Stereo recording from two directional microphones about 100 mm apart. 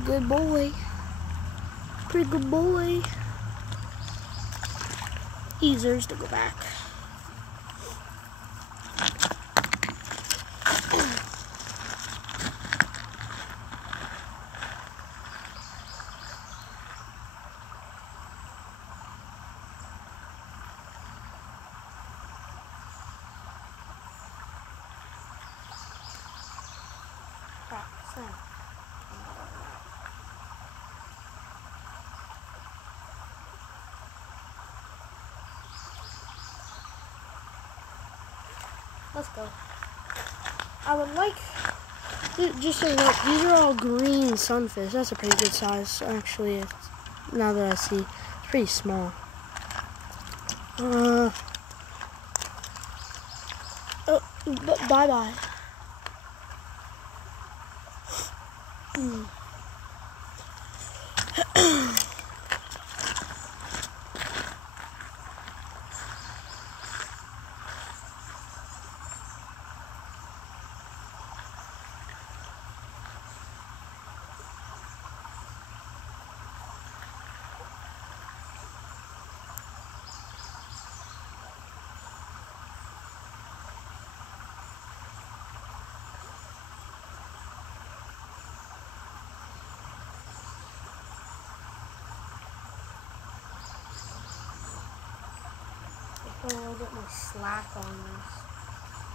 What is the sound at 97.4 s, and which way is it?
A woman's voice, 10° right (ahead or behind).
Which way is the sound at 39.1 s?
5° right (ahead or behind).